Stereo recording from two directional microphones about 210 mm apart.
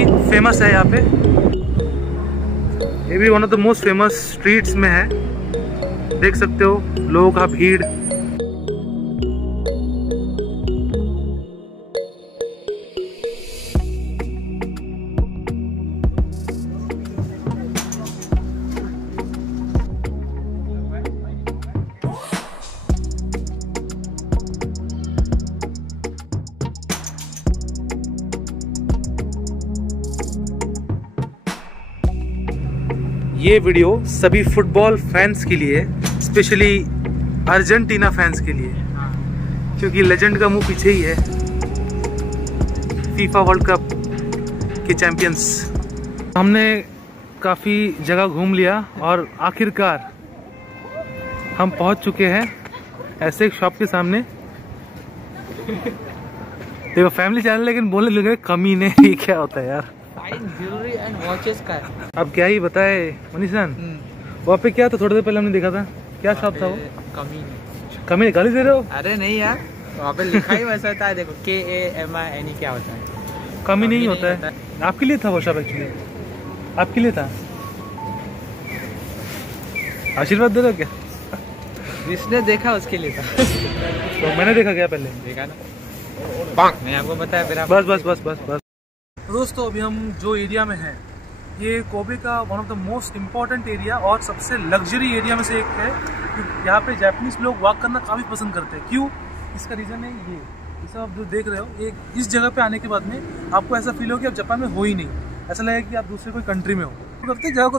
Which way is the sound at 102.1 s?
20° right (ahead or behind).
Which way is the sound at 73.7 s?
Centre (ahead or behind).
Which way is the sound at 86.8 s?
30° right (ahead or behind).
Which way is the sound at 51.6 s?
5° right (ahead or behind).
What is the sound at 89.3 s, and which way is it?
A man's voice, 20° right (ahead or behind).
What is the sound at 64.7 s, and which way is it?
A man's voice, centre (ahead or behind).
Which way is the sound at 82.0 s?
20° right (ahead or behind).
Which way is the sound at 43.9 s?
Centre (ahead or behind).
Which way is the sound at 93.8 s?
15° right (ahead or behind).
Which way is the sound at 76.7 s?
Centre (ahead or behind).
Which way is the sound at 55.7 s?
10° left (ahead or behind).